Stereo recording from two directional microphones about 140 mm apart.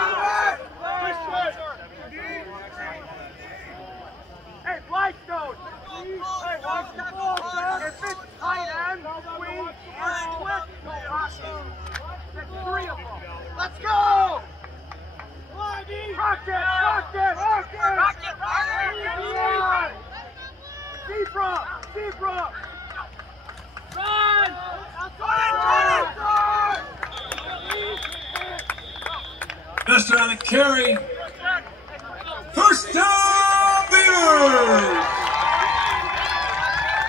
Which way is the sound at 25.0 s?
Centre (ahead or behind).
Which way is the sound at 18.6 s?
5° right (ahead or behind).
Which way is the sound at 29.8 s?
15° right (ahead or behind).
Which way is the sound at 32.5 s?
20° right (ahead or behind).